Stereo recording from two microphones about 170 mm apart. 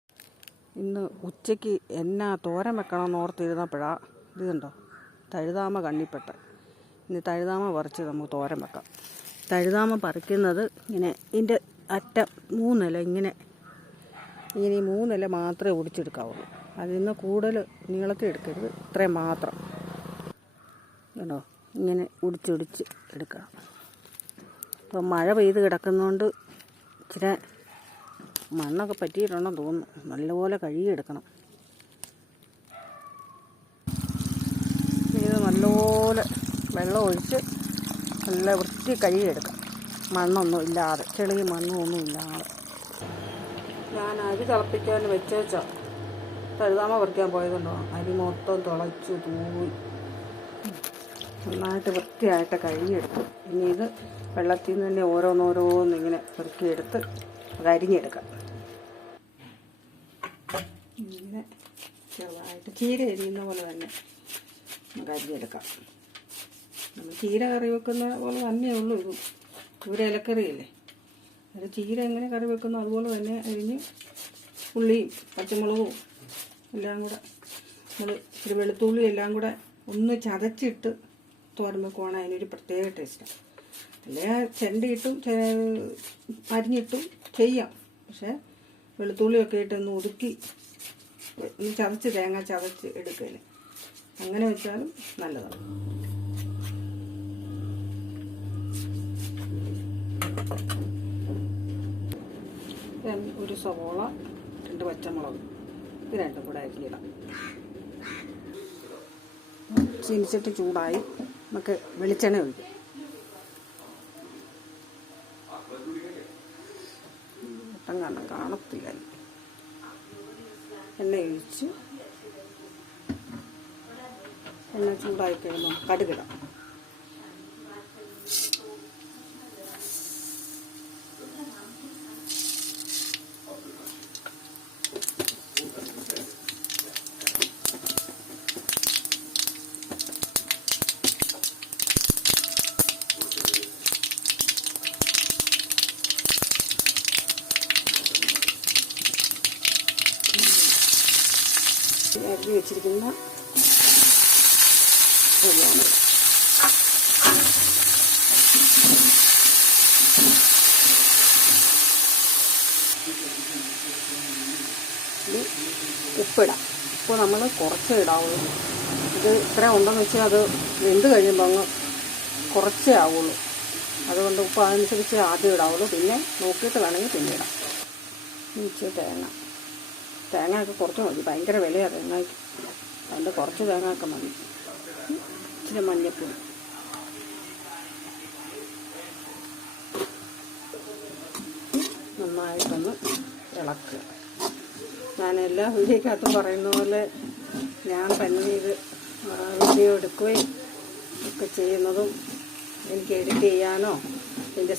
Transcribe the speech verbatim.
ഇന്ന് ഉച്ചയ്ക്ക് എന്നാ തോരൻ വെക്കണമെന്ന് ഓർത്തിരുന്നപ്പോഴാണ് ഇത് കണ്ടോ തഴുതാമ കണ്ണിപ്പെട്ട. ഇനി തഴുതാമ പറിച്ച് നമുക്ക് തോരൻ വെക്കാം. തഴുതാമ പറിക്കുന്നത് ഇങ്ങനെ ഇതിൻ്റെ അറ്റം മൂന്നില ഇങ്ങനെ ഇങ്ങനെ ഈ മൂന്നില മാത്രമേ ഒടിച്ചെടുക്കാവുള്ളൂ. അതിൽ നിന്ന് കൂടുതൽ നീളത്തിൽ എടുക്കരുത്, ഇത്രയും മാത്രം കേട്ടോ. ഇങ്ങനെ ഒടിച്ചൊടിച്ച് എടുക്കണം. ഇപ്പം മഴ പെയ്ത് കിടക്കുന്നതുകൊണ്ട് ഇച്ചിരി മണ്ണൊക്കെ പറ്റിയിട്ടുണ്ടെന്ന് തോന്നുന്നു. നല്ലപോലെ കഴുകിയെടുക്കണം. ഇത് നല്ലപോലെ വെള്ളം ഒഴിച്ച് നല്ല വൃത്തി കഴുകിയെടുക്കാം. മണ്ണൊന്നും ഇല്ലാതെ, ചെളിയും മണ്ണും ഒന്നും ഇല്ലാതെ. ഞാൻ അരി തിളപ്പിക്കാൻ വെച്ചേച്ചാ തഴുതാമ പറിക്കാൻ പോയതുണ്ടോ, അരി മൊത്തം തിളച്ച് തൂവി നന്നായിട്ട് വൃത്തിയായിട്ട് കഴുകിയെടുക്കും. ഇനി ഇത് വെള്ളത്തിൽ നിന്ന് തന്നെ ഓരോന്നോരോന്ന് ഇങ്ങനെ പെറുക്കിയെടുത്ത് അത് അരിഞ്ഞെടുക്കാം. ഇങ്ങനെ ചെറുതായിട്ട് ചീര അരിയുന്ന പോലെ തന്നെ നമുക്ക് അരിഞ്ഞെടുക്കാം. നമ്മൾ ചീര കറി വെക്കുന്ന പോലെ തന്നെ ഉള്ളൂ ഇതും. ഒരു ഇലക്കറിയില്ലേ, അത് ചീര എങ്ങനെ കറി വെക്കുന്നു അതുപോലെ തന്നെ അരിഞ്ഞ് ഉള്ളിയും പച്ചമുളകും എല്ലാം കൂടെ നമ്മൾ ഇച്ചിരി വെളുത്തുള്ളി എല്ലാം കൂടെ ഒന്ന് ചതച്ചിട്ട് തോരൻ വെക്കുവാണെങ്കിൽ അതിനൊരു പ്രത്യേക ടേസ്റ്റാണ്. അല്ലേ ചെണ്ടിയിട്ടും അരിഞ്ഞിട്ടും ചെയ്യാം. പക്ഷേ വെളുത്തുള്ളിയൊക്കെ ഇട്ടൊന്ന് ഒതുക്കി ഒന്ന് ചതച്ച് തേങ്ങ ചതച്ച് എടുക്കല് അങ്ങനെ വെച്ചാലും നല്ലതാണ്. ഒരു സവോള, രണ്ട് പച്ചമുളക്, ഇത് രണ്ടും കൂടെ അരിഞ്ഞിടാം. ചീനിച്ചിട്ട് ചൂടായി നമുക്ക് വെളിച്ചെണ്ണ ഒഴിക്കാം. ഒട്ടം കാരണം കാണത്തില്ല. എണ്ണ ഒഴിച്ച് എണ്ണ ചൂടായി കഴിയുമ്പോൾ കടുകിടാം. അരിഞ്ഞ് വെച്ചിരിക്കുന്ന പൊടിയാണ്. ഉപ്പിടാം. ഉപ്പ് നമ്മൾ കുറച്ചേ ഇടാവുള്ളൂ. ഇത് ഇത്ര ഉണ്ടെന്ന് വെച്ചാൽ അത് വെന്ത് കഴിയുമ്പോൾ അങ്ങ് കുറച്ചേ ആവുള്ളൂ. അതുകൊണ്ട് ഉപ്പ് അതനുസരിച്ച് ആദ്യം ഇടാവുള്ളൂ. പിന്നെ നോക്കിയിട്ട് വേണമെങ്കിൽ പിന്നെ ഇടാം. ഇച്ചിരി തേങ്ങ തേങ്ങയൊക്കെ കുറച്ച് മതി. ഭയങ്കര വിലയാണ് തേങ്ങയ്ക്ക്. അതുകൊണ്ട് കുറച്ച് തേങ്ങയൊക്കെ മതി. ഇച്ചിരി മഞ്ഞൾപ്പൊടി, നന്നായിട്ടൊന്ന് ഇളക്കുക. ഞാൻ എല്ലാ വീഡിയോക്കകത്തും പറയുന്ന പോലെ ഞാൻ തന്നെ ഇത് വീഡിയോ എടുക്കുകയും ഒക്കെ ചെയ്യുന്നതും എനിക്ക് എഡിറ്റ് ചെയ്യാനോ ഇതിൻ്റെ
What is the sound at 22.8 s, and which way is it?
Speech, 15° right (ahead or behind).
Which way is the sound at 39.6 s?
20° right (ahead or behind).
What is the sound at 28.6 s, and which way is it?
Speech, 5° right (ahead or behind).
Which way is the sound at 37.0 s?
15° right (ahead or behind).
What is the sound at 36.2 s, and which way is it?
Vehicle, 20° right (ahead or behind).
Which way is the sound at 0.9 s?
10° right (ahead or behind).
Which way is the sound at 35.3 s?
15° left (ahead or behind).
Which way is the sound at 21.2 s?
15° right (ahead or behind).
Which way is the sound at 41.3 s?
15° right (ahead or behind).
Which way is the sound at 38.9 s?
5° left (ahead or behind).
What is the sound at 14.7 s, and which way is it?
Speech, 10° right (ahead or behind).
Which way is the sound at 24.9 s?
10° right (ahead or behind).